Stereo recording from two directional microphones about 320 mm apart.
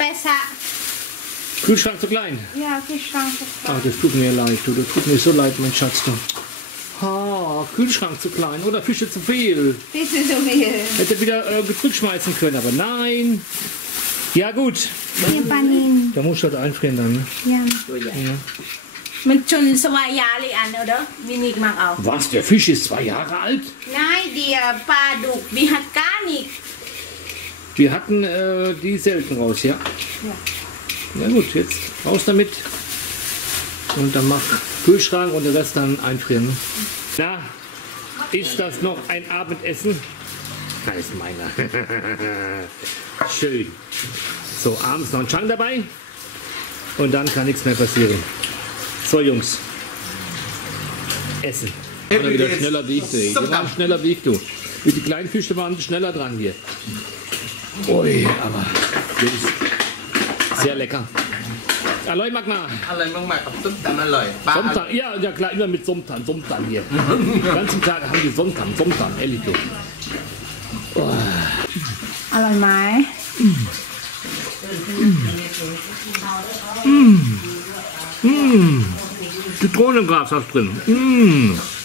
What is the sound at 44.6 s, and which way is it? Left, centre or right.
Speech, left.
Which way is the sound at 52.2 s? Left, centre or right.
Left.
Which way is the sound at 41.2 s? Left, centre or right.
Left.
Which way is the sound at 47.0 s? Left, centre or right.
Left.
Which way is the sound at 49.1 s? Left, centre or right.
Left.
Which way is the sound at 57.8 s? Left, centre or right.
Left.